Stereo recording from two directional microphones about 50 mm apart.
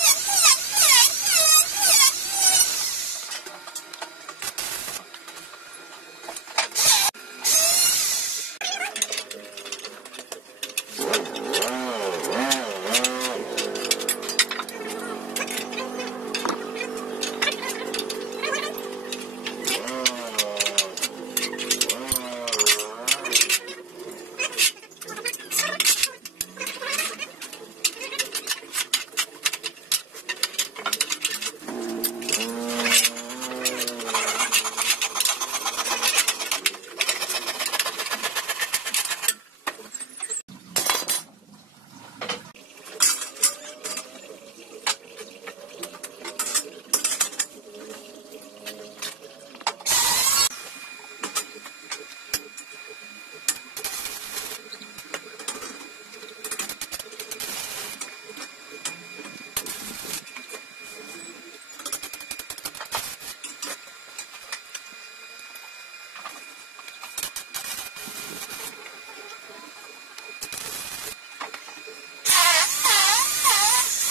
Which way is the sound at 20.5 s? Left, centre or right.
Centre.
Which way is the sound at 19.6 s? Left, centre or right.
Centre.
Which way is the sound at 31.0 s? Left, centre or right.
Centre.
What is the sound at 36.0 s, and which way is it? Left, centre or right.
Sewing machine, centre.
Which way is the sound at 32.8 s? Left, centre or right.
Centre.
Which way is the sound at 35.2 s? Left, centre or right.
Centre.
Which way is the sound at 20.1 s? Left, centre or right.
Centre.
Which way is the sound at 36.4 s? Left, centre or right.
Centre.